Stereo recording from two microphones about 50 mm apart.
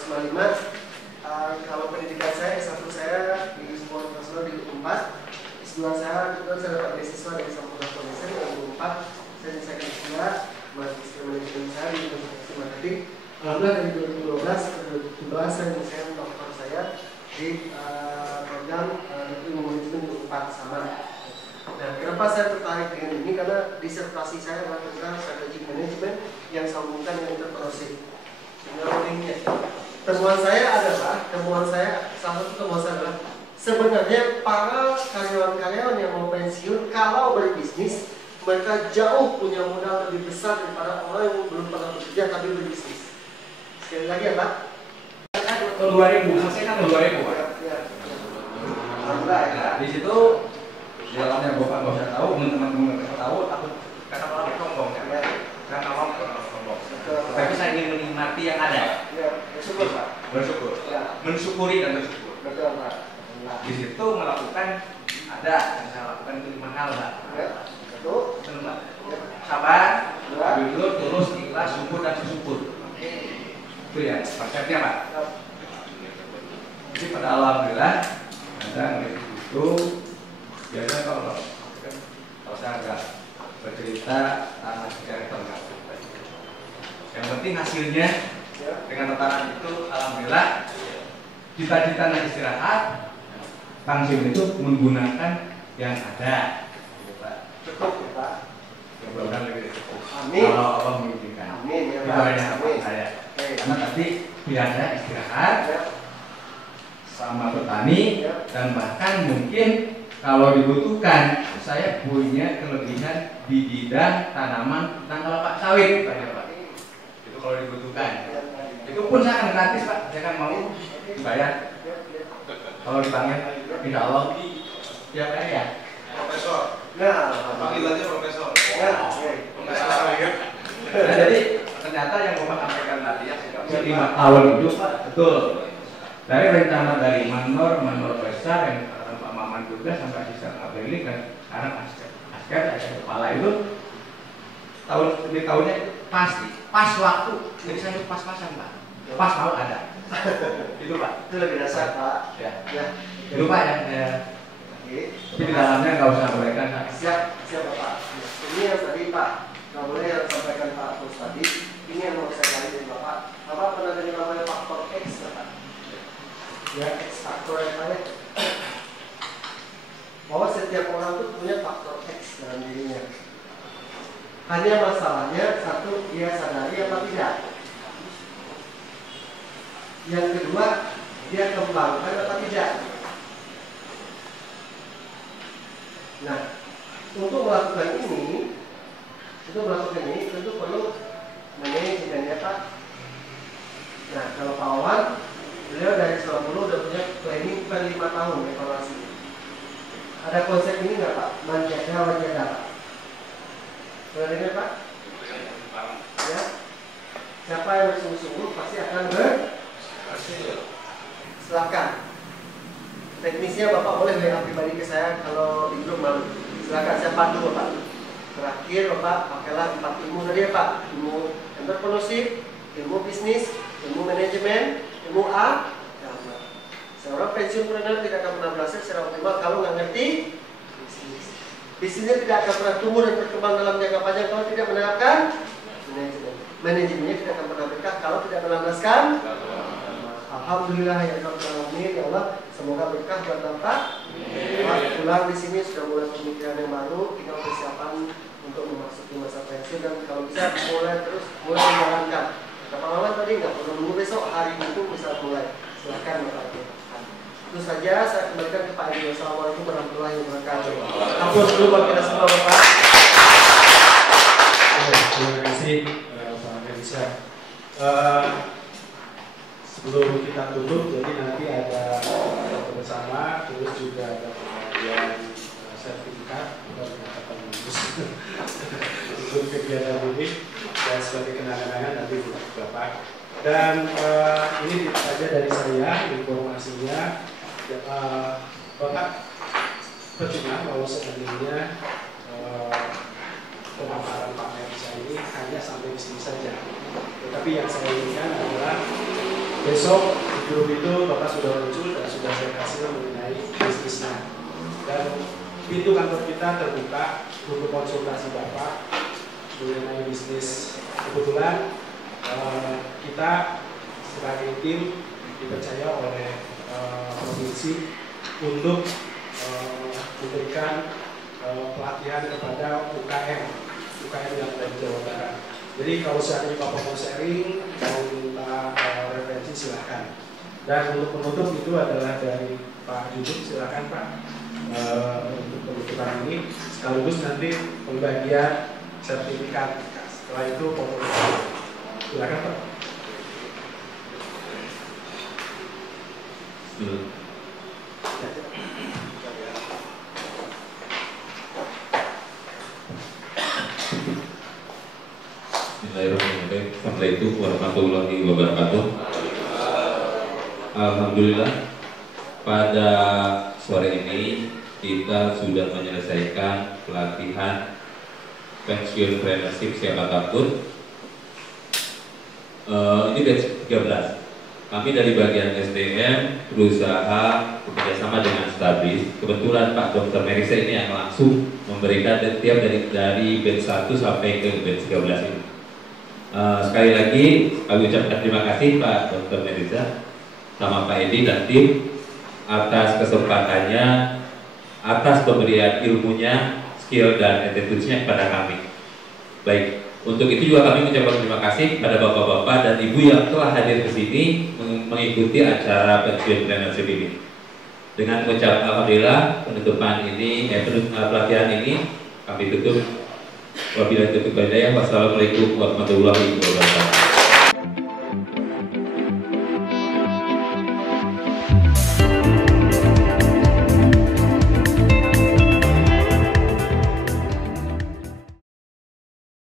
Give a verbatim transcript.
lima. Uh, kalau pendidikan saya S satu saya di Sampurna Internasional di U empat, S dua saya kebetulan saya dapat beasiswa dari Sampurna Foundation di U empat. Saya menyelesaikan S dua Magister Manajemen saya di Universitas Marketing. Alhamdulillah dari dua ribu dua belas ke dua ribu tujuh belas saya menyelesaikan doktor saya di uh, program uh, ilmu manajemen di U empat sama. Nah, kenapa saya tertarik dengan ini? Karena disertasi saya adalah tentang strategic management yang sambungkan dengan entrepreneurship. Tinggal linknya. Temuan saya adalah, temuan saya, salah satu temuan saya adalah sebenarnya para karyawan-karyawan yang mau pensiun kalau berbisnis, mereka jauh punya modal lebih besar daripada orang yang belum pernah bekerja tapi berbisnis. Sekali lagi ya Pak. dua ribu, hasilnya kan dua ribu Pak. Ya. Alhamdulillah ya. Di situ jalannya Bapak nggak usah tahu, teman-teman nggak tahu, aku kata orang sombong ya. Karena kalau sombong. Tapi saya ingin menikmati yang ada. Ya, bersyukur Pak. Bersyukur. Ya. Mensyukuri dan bersyukur. Betul Pak. Nah, di situ melakukan ada yang saya lakukan itu lima hal Pak. Ya. Betul. Betul Pak. Ya. Sabar, jujur, tulus, ikhlas, syukur dan bersyukur. Oke. Itu ya konsepnya Pak. Ya. Jadi pada alhamdulillah ada itu biasanya kalau kalau saya agak bercerita tanah cerita nggak. Yang penting hasilnya ya. Dengan tataran itu alhamdulillah cita-cita dan istirahat pensiun itu menggunakan yang ada. Cukup ya Pak. Mudah-mudahan lebih cukup. Amin. Kalau Allah mengizinkan. Amin ya Pak. Amin. Saya. Karena tadi biasa istirahat ya. Sama petani ya. Dan bahkan mungkin kalau dibutuhkan saya punya kelebihan di bidang tanaman tentang kelapa sawit Pak. Itu kalau dibutuhkan. Itu pun saya akan gratis Pak. Saya akan mau dibayar. Kalau dipanggil, insya Allah tiap hari ya. Profesor. Nah, panggilannya profesor. Nah, profesor. Nah, jadi ternyata yang Bapak sampaikan tadi ya lima tahun itu Pak betul. Dari rencana dari manor, manor besar yang Pak Maman juga sampai asisten Abeli dan sekarang asisten asisten kepala itu tahun demi tahunnya pasti pas waktu. Jadi saya itu pas-pasan Pak. Pas mau ada. Itu Pak. Itu lebih dasar Pak. Ya. Ya. Itu Pak yang ya. Tapi di dalamnya nggak usah sampaikan. Siap, siap Pak. Ini yang tadi Pak. Nggak boleh yang sampaikan Pak terus tadi. Ini yang mau saya kali dari Bapak. Bapak pernah dengar namanya faktor X Pak? Ya, X faktor yang mana? Bahwa setiap orang itu punya faktor X dalam dirinya. Hanya masalahnya satu, dia sadari apa tidak. Yang kedua, dia kembangkan apa tidak. Nah, untuk melakukan ini, untuk melakukan ini tentu perlu manajemen ya Pak. Nah, kalau Pak Wawan, beliau dari sembilan puluh udah punya planning per lima tahun evaluasi. Ada konsep ini nggak Pak? Manjada wajada Pak. Pernah dengar Pak? Ya. Siapa yang bersungguh-sungguh pasti akan berhasil. Silakan. Teknisnya Bapak boleh W A pribadi ke saya kalau di grup malu. Silakan saya pandu Bapak. Terakhir Bapak pakailah empat ilmu tadi ya Pak. Ilmu entrepreneurship, ilmu bisnis, ilmu manajemen, ilmu A. Seorang pensiunpreneur tidak akan pernah berhasil secara optimal kalau nggak ngerti Di sini tidak akan pernah tumbuh dan berkembang dalam jangka panjang kalau tidak menerapkan manajemen. Manajemennya tidak akan pernah berkah kalau tidak melandaskan. Alhamdulillah ya Rabbil ya Allah, semoga berkah buat Bapak. Pulang di sini sudah mulai pemikiran yang baru, tinggal persiapan untuk memasuki masa pensiun dan kalau bisa mulai terus mulai menjalankan. Bapak Mawan tadi nggak perlu nunggu besok, hari itu bisa mulai. Silahkan Bapak. Itu saja, saya kembalikan ke Pak Edi. Assalamualaikum warahmatullahi wabarakatuh. Ampun dulu buat kita semua Bapak. Terima kasih Pak Melisa. Uh, sebelum kita tutup, jadi nanti ada foto bersama, terus juga ada pemberian uh, sertifikat atau penyatakan lulus untuk kegiatan ini dan sebagai kenang-kenangan nanti buat Bapak. Dan uh, ini saja dari saya informasinya. Ya, uh, Bapak percuma bahwa sebenarnya uh, pemaparan Pak Melisa ini hanya sampai di sini saja. Tetapi yang saya inginkan adalah besok di grup itu Bapak sudah muncul dan sudah berhasil mengenai bisnisnya. Dan pintu kantor kita terbuka untuk konsultasi Bapak mengenai bisnis. Kebetulan uh, kita sebagai tim dipercaya oleh Uh, provinsi untuk uh, memberikan uh, pelatihan kepada U K M U K M yang ada di Jawa Barat. Jadi kalau seandainya Bapak mau sharing, mau minta uh, referensi silahkan. Dan untuk penutup itu adalah dari Pak Jujub, silahkan Pak uh, untuk penutupan ini. Sekaligus nanti pembagian sertifikat. Setelah itu penutupan. Silahkan Pak. Hmm. Bismillahirrahmanirrahim. Assalamualaikum warahmatullahi wabarakatuh. Alhamdulillah, pada sore ini kita sudah menyelesaikan pelatihan pensiun trainership siapa takut. Uh, ini batch tiga belas. Kami dari bagian S D M berusaha bekerjasama dengan Stabis. Kebetulan Pak Dokter Melisa ini yang langsung memberikan tiap dari dari batch satu sampai ke batch tiga belas ini. Uh, sekali lagi kami ucapkan terima kasih Pak Dokter Melisa sama Pak Edi dan tim atas kesempatannya, atas pemberian ilmunya, skill dan attitude-nya kepada kami. Baik. Untuk itu juga kami mengucapkan terima kasih kepada bapak-bapak dan ibu yang telah hadir ke sini mengikuti acara pensiun trainership ini. Dengan mengucap alhamdulillah penutupan ini, eh, pelatihan ini kami tutup. Wabillahi taufiq wal hidayah. Wassalamualaikum warahmatullahi wabarakatuh.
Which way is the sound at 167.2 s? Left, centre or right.
Centre.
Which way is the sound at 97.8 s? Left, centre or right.
Centre.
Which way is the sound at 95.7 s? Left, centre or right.
Centre.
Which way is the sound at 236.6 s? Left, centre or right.
Centre.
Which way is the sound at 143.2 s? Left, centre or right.
Centre.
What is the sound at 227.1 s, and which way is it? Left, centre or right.
Speech, centre.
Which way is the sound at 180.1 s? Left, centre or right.
Centre.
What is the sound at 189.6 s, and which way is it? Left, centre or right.
A man's voice, centre.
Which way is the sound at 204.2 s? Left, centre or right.
Centre.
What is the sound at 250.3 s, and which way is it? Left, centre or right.
A man's voice, centre.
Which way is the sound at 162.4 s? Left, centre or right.
Centre.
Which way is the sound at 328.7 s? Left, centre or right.
Centre.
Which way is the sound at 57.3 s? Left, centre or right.
Centre.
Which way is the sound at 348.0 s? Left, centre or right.
Centre.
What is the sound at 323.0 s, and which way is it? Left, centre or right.
A man's voice, centre.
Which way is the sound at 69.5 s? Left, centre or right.
Centre.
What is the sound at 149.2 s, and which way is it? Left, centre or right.
A man's voice, centre.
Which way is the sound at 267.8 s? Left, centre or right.
Centre.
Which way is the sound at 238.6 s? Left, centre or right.
Centre.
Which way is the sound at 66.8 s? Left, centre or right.
Centre.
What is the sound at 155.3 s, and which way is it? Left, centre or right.
A man's voice, centre.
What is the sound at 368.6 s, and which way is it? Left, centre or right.
A man's voice, centre.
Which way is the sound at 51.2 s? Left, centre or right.
Centre.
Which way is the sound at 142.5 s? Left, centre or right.
Centre.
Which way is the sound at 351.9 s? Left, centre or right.
Centre.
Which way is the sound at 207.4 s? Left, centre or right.
Centre.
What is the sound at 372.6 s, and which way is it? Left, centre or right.
A man's voice, centre.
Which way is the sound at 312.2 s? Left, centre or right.
Centre.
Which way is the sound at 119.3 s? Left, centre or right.
Centre.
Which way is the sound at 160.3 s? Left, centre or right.
Centre.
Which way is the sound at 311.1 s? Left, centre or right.
Centre.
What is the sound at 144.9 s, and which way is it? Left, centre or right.
A man's voice, centre.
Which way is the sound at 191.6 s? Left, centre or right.
Centre.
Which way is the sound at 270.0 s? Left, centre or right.
Centre.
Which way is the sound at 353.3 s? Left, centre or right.
Centre.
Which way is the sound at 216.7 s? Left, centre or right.
Centre.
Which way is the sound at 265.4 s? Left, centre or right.
Centre.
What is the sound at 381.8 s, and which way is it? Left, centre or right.
A man's voice, centre.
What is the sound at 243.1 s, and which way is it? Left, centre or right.
A man's voice, centre.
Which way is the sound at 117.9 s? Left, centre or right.
Centre.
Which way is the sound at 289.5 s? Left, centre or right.
Centre.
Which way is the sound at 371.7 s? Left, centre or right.
Centre.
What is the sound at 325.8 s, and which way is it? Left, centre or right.
A man's voice, centre.